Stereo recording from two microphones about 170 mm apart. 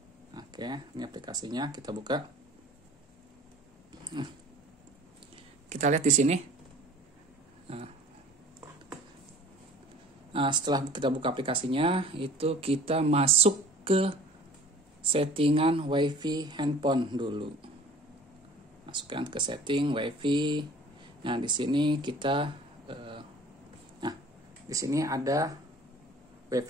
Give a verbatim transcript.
Oke, ini aplikasinya, kita buka. Kita lihat di sini. Nah, setelah kita buka aplikasinya, itu kita masuk ke settingan WiFi handphone dulu. Masukkan ke setting WiFi. Nah, di sini kita, nah, di sini ada WiFi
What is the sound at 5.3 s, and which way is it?
Speech, 45° right (ahead or behind).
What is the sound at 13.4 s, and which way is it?
Speech, 35° right (ahead or behind).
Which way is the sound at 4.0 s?
25° right (ahead or behind).